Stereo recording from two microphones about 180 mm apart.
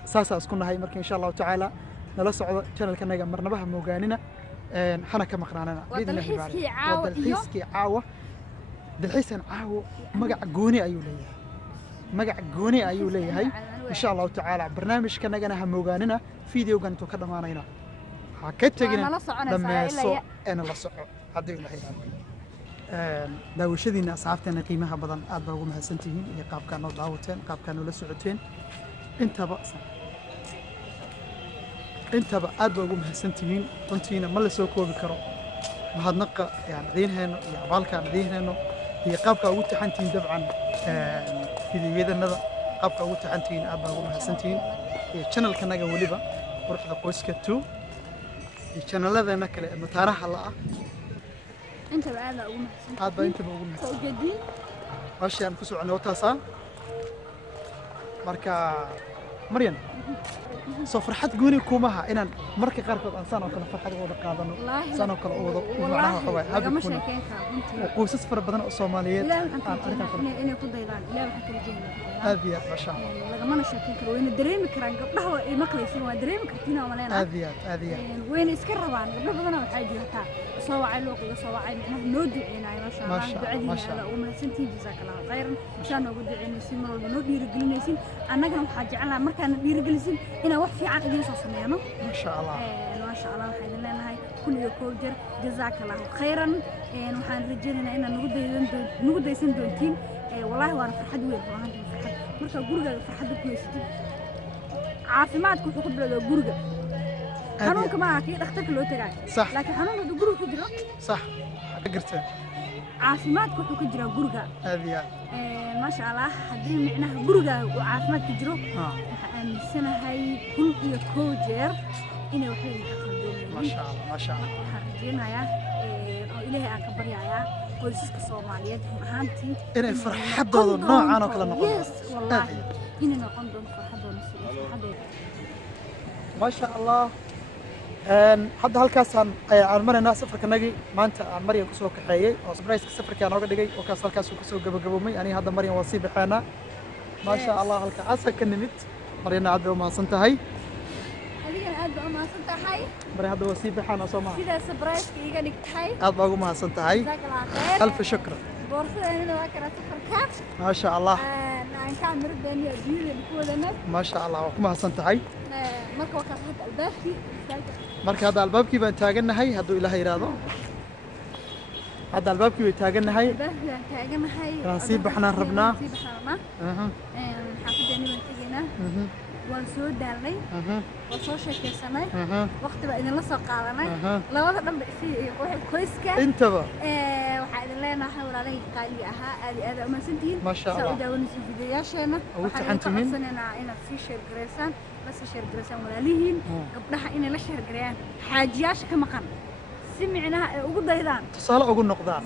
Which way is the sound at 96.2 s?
15° right (ahead or behind).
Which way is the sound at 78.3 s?
15° right (ahead or behind).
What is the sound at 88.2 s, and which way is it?
A woman's voice, 15° right (ahead or behind).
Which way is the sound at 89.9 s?
15° right (ahead or behind).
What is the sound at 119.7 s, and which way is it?
Speech, 15° right (ahead or behind).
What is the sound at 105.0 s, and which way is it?
A woman's voice, 15° right (ahead or behind).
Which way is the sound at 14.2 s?
5° right (ahead or behind).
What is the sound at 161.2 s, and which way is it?
Speech, 15° right (ahead or behind).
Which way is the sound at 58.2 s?
Centre (ahead or behind).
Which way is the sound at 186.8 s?
15° left (ahead or behind).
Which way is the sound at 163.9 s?
5° right (ahead or behind).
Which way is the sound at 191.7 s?
20° left (ahead or behind).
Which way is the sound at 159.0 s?
15° right (ahead or behind).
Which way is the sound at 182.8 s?
15° left (ahead or behind).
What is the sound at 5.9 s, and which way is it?
Speech, 5° left (ahead or behind).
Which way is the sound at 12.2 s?
5° right (ahead or behind).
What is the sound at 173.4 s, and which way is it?
A woman's voice, 15° left (ahead or behind).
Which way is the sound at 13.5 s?
10° left (ahead or behind).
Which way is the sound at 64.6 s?
20° right (ahead or behind).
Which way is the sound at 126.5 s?
15° right (ahead or behind).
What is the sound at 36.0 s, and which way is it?
Speech, centre (ahead or behind).